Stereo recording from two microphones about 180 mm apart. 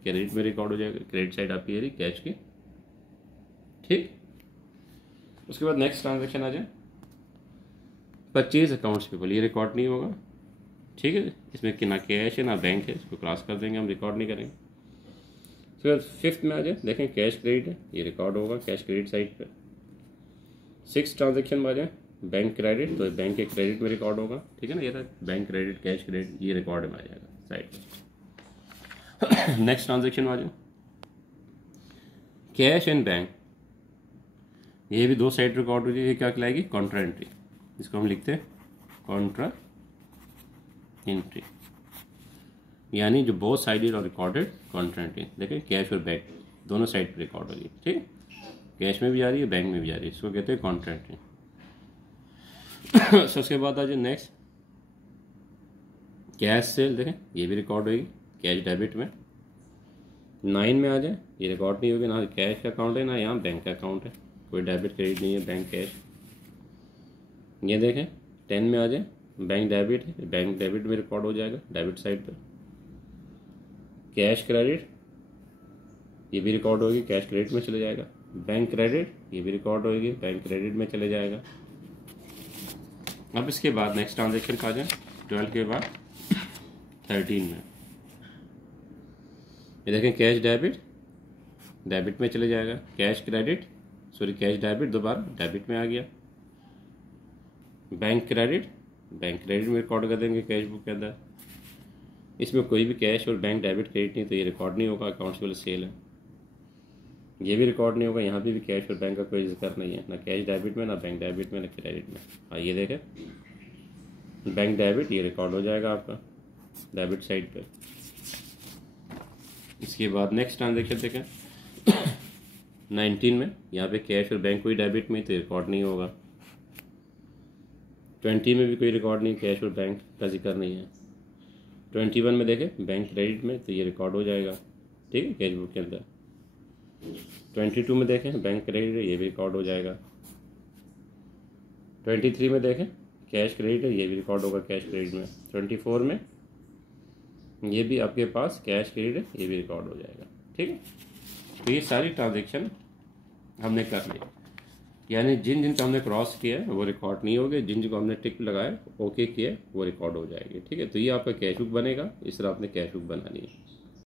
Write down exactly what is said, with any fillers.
Credit में record हो जाएगा, क्रेडिट साइड आपकी है कैश की। ठीक, उसके बाद नेक्स्ट ट्रांजेक्शन आ जाए परचेज अकाउंट्स पीपल, ये रिकॉर्ड नहीं होगा। ठीक है, इसमें कि ना कैश है ना बैंक है, इसको क्रॉस कर देंगे, हम रिकॉर्ड नहीं करेंगे। उसके बाद फिफ्थ में आ जाए, देखें कैश क्रेडिट है, ये रिकॉर्ड होगा कैश क्रेडिट साइड पर। सिक्स ट्रांजेक्शन में आ जाए बैंक क्रेडिट, तो बैंक के क्रेडिट में रिकॉर्ड होगा। ठीक है ना, ये था बैंक क्रेडिट कैश क्रेडिट, ये रिकॉर्ड में आ जाएगा साइड पर। नेक्स्ट ट्रांजेक्शन में आ जाए कैश एंड बैंक, ये भी दो साइड रिकॉर्ड हो जाएगी, क्या कहलाएगी कॉन्ट्रा एंट्री, इसको हम लिखते हैं कॉन्ट्रा एंट्री, यानी जो बोथ साइडेड और रिकॉर्डेड कॉन्ट्रा एंट्री। देखें कैश और बैंक दोनों साइड पर रिकॉर्ड हो रही है। ठीक, कैश में भी जा रही है बैंक में भी जा रही है, इसको कहते हैं कॉन्ट्रा एंट्री। so, उसके बाद आ जाए नेक्स्ट कैश सेल, देखें ये भी रिकॉर्ड होगी कैश डेबिट में। नाइन में आ जाए, ये रिकॉर्ड नहीं होगी, ना कैश का अकाउंट है ना यहाँ बैंक का अकाउंट है, कोई डेबिट क्रेडिट नहीं है, बैंक कैश। ये देखें टेन में आ जाए बैंक डेबिट है, बैंक डेबिट में रिकॉर्ड हो जाएगा डेबिट साइड पर। कैश क्रेडिट ये भी रिकॉर्ड होगी कैश क्रेडिट में चले जाएगा। बैंक क्रेडिट ये भी रिकॉर्ड होगी बैंक क्रेडिट में चले जाएगा। अब इसके बाद नेक्स्ट ट्रांजेक्शन का आ जाए ट्वेल्व के बाद थर्टीन में, ये देखें कैश डेबिट डेबिट में चले जाएगा, cash credit sorry cash debit दोबारा डेबिट में आ गया, बैंक क्रेडिट बैंक क्रेडिट में रिकॉर्ड कर देंगे कैश बुक के अंदर। इसमें कोई भी कैश और बैंक डेबिट क्रेडिट नहीं, तो ये रिकॉर्ड नहीं होगा, अकाउंट्स वाले सेल है, ये भी रिकॉर्ड नहीं होगा। यहाँ पे भी कैश और बैंक का कोई जिक्र नहीं है, ना कैश डेबिट में ना बैंक डेबिट में ना क्रेडिट में। हाँ ये देखें बैंक डेबिट ये रिकॉर्ड हो जाएगा आपका डेबिट साइड पे। इसके बाद नेक्स्ट ट्रांजेक्शन देखें नाइनटीन में, यहाँ पे कैश और बैंक कोई डेबिट में, तो रिकॉर्ड नहीं होगा। ट्वेंटी में भी कोई रिकॉर्ड नहीं, कैश और बैंक का जिक्र नहीं है। ट्वेंटी वन में देखें बैंक क्रेडिट में, तो ये रिकॉर्ड हो जाएगा। ठीक है, कैश बुक के अंदर। ट्वेंटी टू में देखें बैंक क्रेडिट है, ये भी रिकॉर्ड हो जाएगा। ट्वेंटी थ्री में देखें कैश क्रेडिट है, ये भी रिकॉर्ड होगा कैश क्रेडिट में। ट्वेंटी फोर में ये भी आपके पास कैश क्रेडिट है, ये भी रिकॉर्ड हो जाएगा। ठीक है, तो ये सारी ट्रांजेक्शन हमने कर ली, यानी जिन जिन को हमने क्रॉस किया है वो रिकॉर्ड नहीं होंगे, जिन जिनको हमने टिक लगाया ओके किया वो रिकॉर्ड हो जाएगी। ठीक है, तो ये आपका कैश बुक बनेगा, इस तरह आपने कैश बुक बनानी है।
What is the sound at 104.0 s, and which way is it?
Speech, 60° right (ahead or behind).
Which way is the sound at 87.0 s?
5° left (ahead or behind).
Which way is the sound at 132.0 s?
20° left (ahead or behind).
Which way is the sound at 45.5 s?
15° left (ahead or behind).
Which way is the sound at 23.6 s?
15° left (ahead or behind).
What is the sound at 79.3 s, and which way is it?
Speech, 10° left (ahead or behind).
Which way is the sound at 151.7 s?
15° left (ahead or behind).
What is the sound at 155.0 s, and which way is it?
Speech, 10° left (ahead or behind).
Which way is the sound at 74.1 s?
10° left (ahead or behind).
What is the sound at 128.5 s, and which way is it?
Speech, 15° left (ahead or behind).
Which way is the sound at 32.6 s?
5° left (ahead or behind).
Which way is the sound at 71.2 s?
65° right (ahead or behind).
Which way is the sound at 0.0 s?
10° left (ahead or behind).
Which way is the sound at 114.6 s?
15° left (ahead or behind).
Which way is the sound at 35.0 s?
10° left (ahead or behind).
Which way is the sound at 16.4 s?
15° left (ahead or behind).